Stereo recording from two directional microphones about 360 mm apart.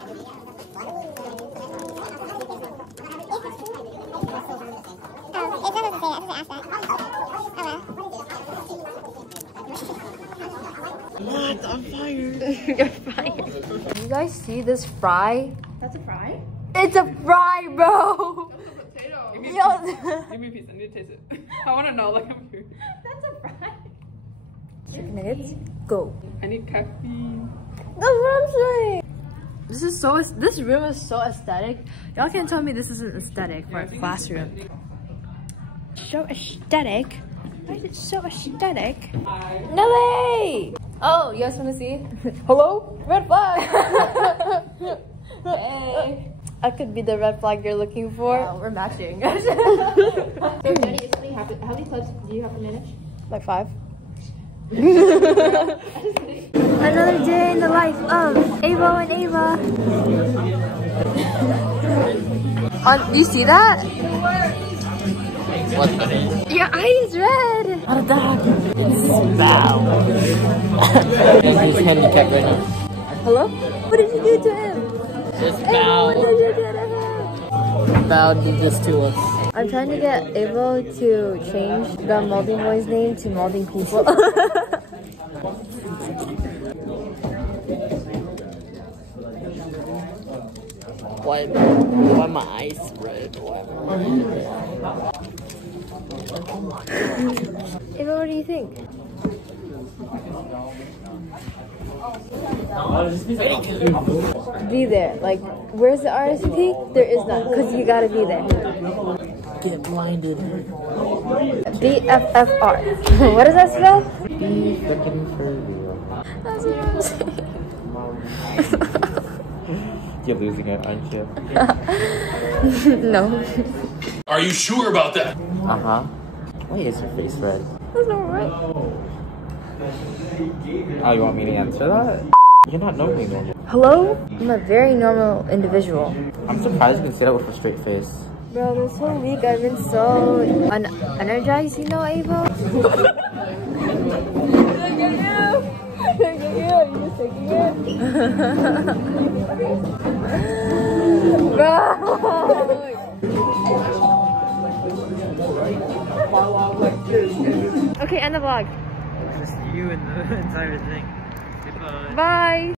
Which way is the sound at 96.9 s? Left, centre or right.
Centre.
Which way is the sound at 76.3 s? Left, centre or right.
Centre.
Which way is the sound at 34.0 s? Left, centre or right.
Centre.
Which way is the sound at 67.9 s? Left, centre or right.
Centre.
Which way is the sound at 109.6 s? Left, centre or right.
Centre.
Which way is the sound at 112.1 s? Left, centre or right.
Centre.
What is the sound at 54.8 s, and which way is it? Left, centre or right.
Speech, centre.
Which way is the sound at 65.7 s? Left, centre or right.
Centre.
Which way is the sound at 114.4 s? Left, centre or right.
Centre.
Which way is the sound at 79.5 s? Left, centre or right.
Centre.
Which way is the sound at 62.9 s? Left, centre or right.
Centre.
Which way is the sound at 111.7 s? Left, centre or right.
Centre.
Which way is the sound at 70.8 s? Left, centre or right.
Centre.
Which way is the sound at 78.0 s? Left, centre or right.
Centre.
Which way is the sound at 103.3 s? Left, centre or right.
Centre.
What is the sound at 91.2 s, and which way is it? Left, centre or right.
Speech, centre.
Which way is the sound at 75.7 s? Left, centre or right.
Centre.